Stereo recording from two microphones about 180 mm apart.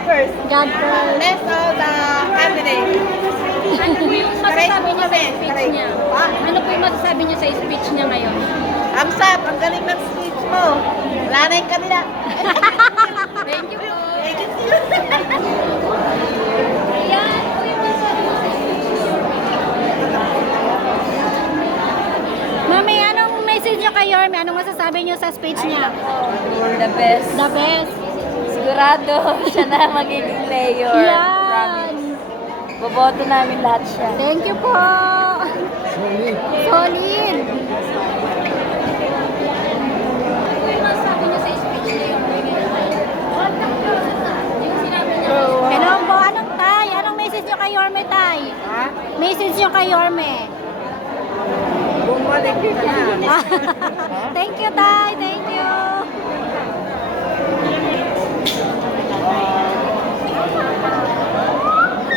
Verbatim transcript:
First. God first. Rest of the candidates. Ano po yung masasabi niya sa speech niya? Ano po yung masasabi niya sa speech niya ngayon? Ang sap, ang galing ng speech mo. Wala na yung kanila. Thank you po. Thank you. Ayan, po yung masasabi niya sa speech niya. Mami, anong message niyo kay Yorme? Anong masasabi niyo sa speech niya? The best. The best. Sigurado siya na magiging mayor. Yan. Boboto namin lahat siya. Thank you po. Solid. Solid. Ano yung masasabi niya sa speech niya yung yung sinabi niya? Hello po. Anong tay? Anong message niyo kay Yorme, tay? Ha? Message niyo kay Yorme. Bumalik ka na. Thank you, tay. Thank you.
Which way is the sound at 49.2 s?
25° left (ahead or behind).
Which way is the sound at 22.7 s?
40° right (ahead or behind).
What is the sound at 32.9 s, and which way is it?
Speech, 10° right (ahead or behind).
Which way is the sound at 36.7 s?
20° right (ahead or behind).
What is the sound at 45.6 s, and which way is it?
Chatter, 5° left (ahead or behind).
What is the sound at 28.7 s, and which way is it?
A woman's voice, 5° right (ahead or behind).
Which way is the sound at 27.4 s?
30° right (ahead or behind).